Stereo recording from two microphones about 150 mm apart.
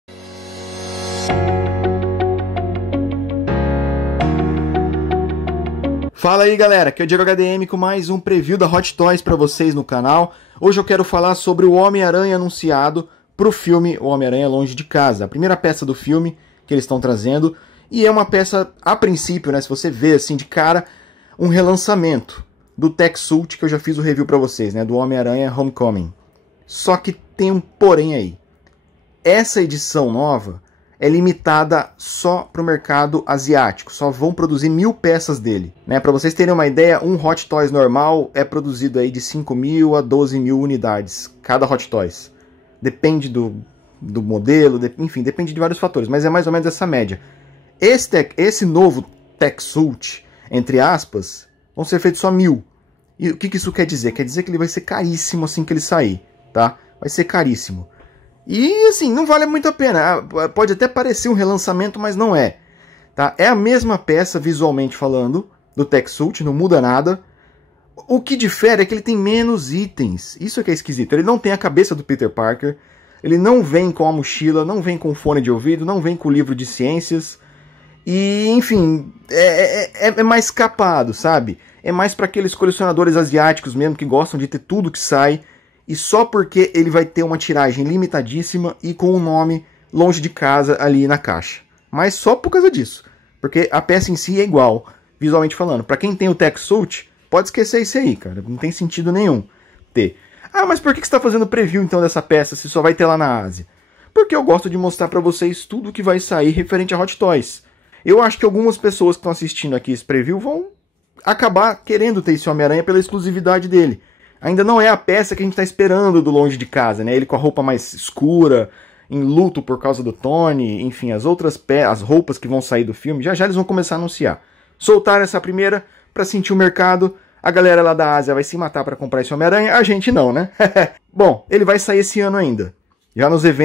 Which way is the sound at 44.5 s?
20° left (ahead or behind).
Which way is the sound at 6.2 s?
50° left (ahead or behind).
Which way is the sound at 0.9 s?
Centre (ahead or behind).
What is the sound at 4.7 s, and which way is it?
Music, centre (ahead or behind).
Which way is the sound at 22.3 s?
20° left (ahead or behind).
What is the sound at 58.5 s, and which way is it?
Speech, 30° left (ahead or behind).